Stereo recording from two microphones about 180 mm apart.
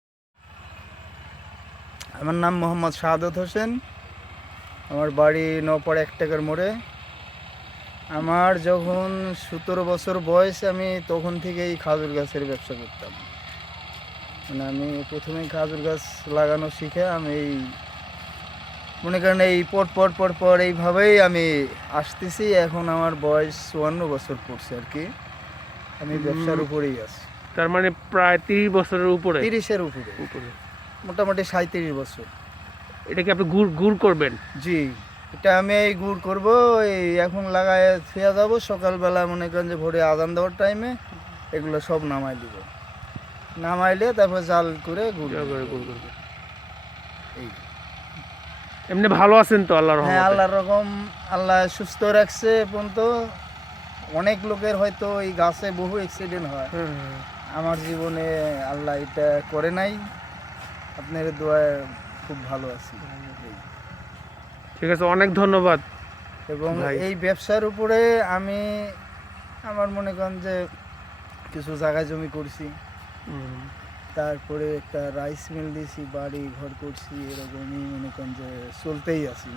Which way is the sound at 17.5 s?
25° right (ahead or behind).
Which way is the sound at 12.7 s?
30° right (ahead or behind).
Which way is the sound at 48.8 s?
10° right (ahead or behind).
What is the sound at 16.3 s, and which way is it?
Speech, centre (ahead or behind).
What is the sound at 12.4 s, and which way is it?
Speech, 30° right (ahead or behind).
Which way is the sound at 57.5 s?
Centre (ahead or behind).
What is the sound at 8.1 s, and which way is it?
Speech, centre (ahead or behind).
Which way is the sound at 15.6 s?
25° right (ahead or behind).